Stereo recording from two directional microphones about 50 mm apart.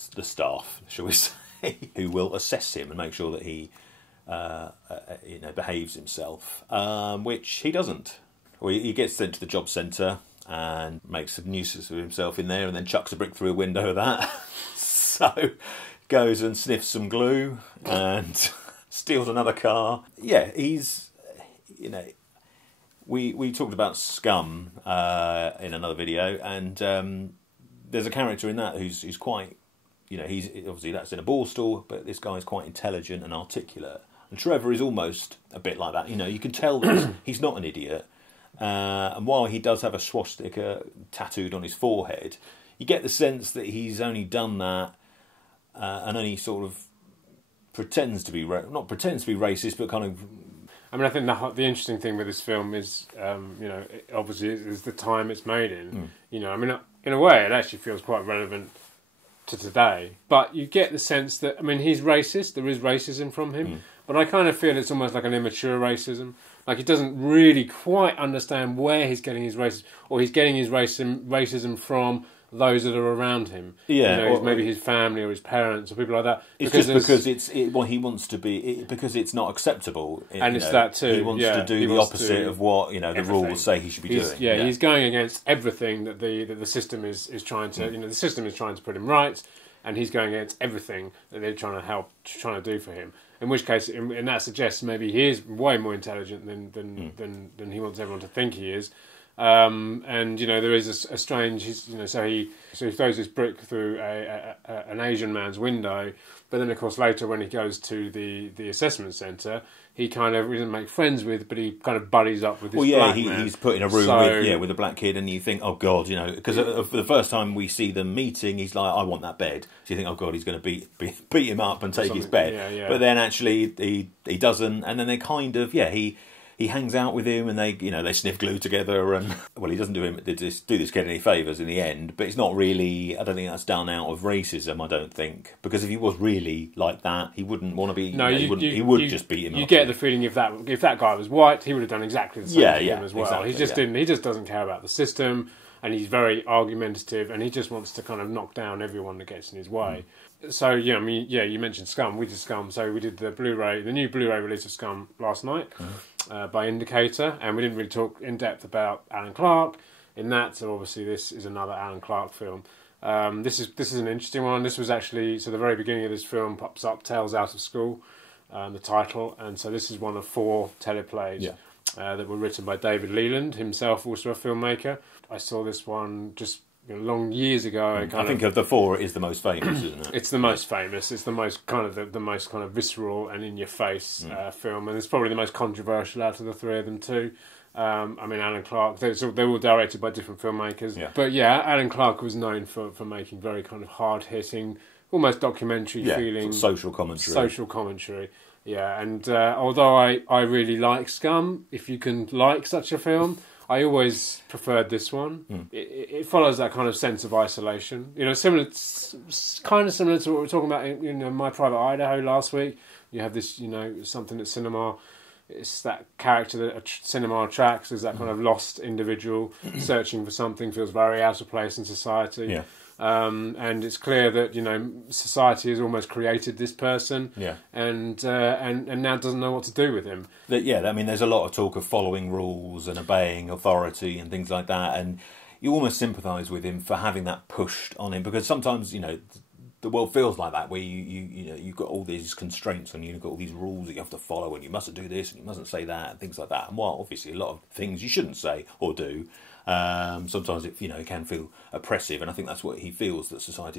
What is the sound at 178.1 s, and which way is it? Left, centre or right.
Speech, left.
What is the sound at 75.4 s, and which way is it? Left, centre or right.
Speech, right.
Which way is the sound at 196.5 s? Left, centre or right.
Left.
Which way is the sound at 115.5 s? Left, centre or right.
Left.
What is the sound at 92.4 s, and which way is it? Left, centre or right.
Speech, right.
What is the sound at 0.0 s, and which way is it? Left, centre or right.
Speech, left.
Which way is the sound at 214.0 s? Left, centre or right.
Right.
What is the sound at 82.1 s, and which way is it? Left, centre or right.
Speech, left.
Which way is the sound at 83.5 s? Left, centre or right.
Left.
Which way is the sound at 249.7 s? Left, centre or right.
Left.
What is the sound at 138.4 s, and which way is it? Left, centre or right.
Speech, right.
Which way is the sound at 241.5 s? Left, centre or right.
Left.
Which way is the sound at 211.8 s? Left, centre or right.
Right.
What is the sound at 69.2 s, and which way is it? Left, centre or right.
Speech, right.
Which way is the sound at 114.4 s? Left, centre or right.
Left.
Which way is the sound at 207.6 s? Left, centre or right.
Right.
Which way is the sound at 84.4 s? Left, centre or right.
Right.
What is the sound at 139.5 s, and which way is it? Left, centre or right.
Speech, right.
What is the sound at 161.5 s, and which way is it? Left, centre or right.
Speech, right.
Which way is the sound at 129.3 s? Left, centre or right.
Left.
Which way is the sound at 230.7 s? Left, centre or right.
Left.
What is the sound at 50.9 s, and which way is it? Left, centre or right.
Speech, right.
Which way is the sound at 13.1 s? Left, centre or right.
Left.